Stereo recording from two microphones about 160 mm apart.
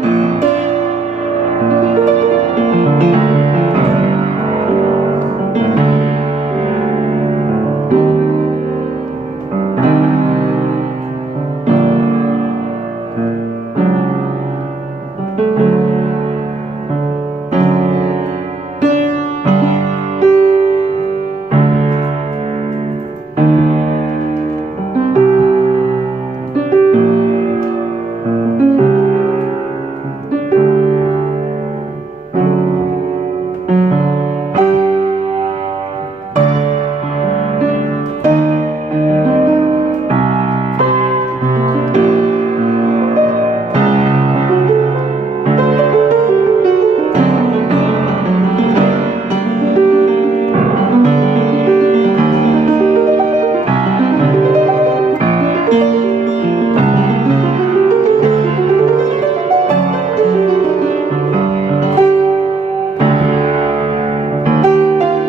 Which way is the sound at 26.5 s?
45° right (ahead or behind).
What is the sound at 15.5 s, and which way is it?
Music, 45° right (ahead or behind).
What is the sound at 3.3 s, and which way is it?
Music, 35° right (ahead or behind).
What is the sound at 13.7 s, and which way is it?
Music, 45° right (ahead or behind).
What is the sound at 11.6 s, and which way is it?
Music, 45° right (ahead or behind).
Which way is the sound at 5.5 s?
45° right (ahead or behind).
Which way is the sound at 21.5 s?
45° right (ahead or behind).